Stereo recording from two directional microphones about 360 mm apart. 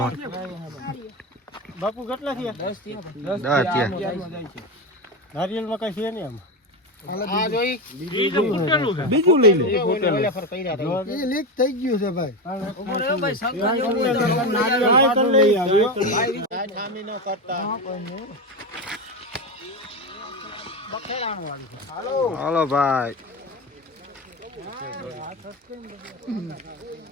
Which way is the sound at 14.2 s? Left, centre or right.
Left.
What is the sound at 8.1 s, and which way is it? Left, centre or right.
Speech, centre.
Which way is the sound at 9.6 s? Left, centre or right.
Left.